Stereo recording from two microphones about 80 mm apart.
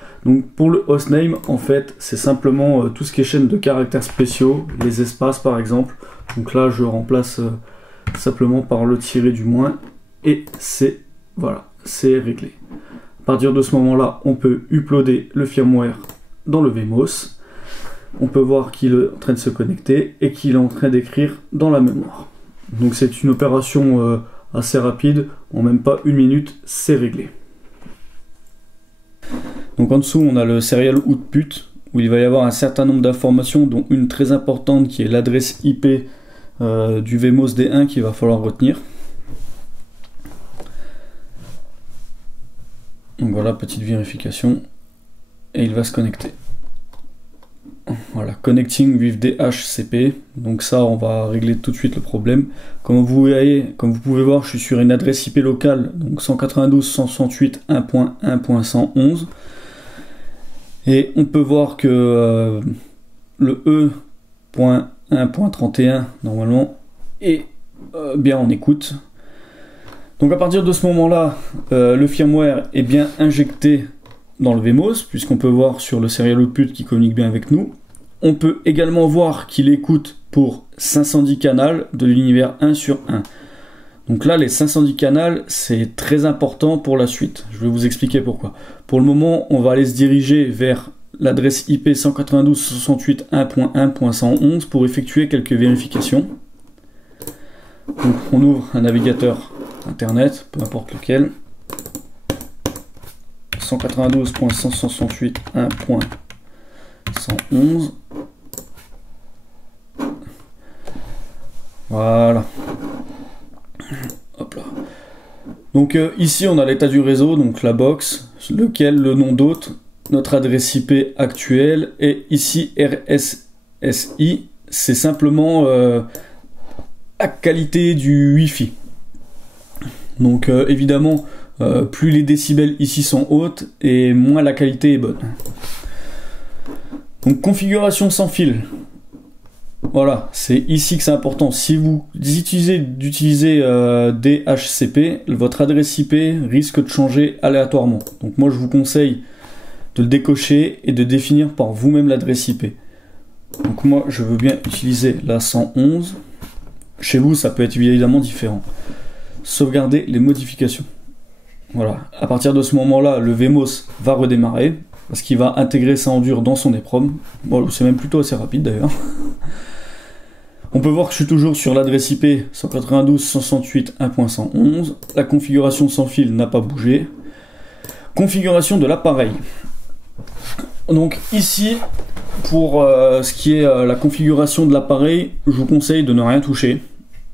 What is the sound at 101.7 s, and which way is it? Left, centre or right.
Typing, right.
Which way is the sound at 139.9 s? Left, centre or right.
Centre.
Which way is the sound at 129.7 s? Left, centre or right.
Centre.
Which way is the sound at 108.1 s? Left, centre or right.
Right.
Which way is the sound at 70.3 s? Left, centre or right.
Centre.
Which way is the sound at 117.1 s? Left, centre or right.
Centre.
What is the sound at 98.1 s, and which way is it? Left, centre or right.
Speech, centre.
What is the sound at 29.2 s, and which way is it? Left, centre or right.
Speech, centre.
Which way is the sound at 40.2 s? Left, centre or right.
Centre.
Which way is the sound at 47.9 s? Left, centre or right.
Centre.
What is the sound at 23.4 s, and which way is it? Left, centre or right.
Speech, centre.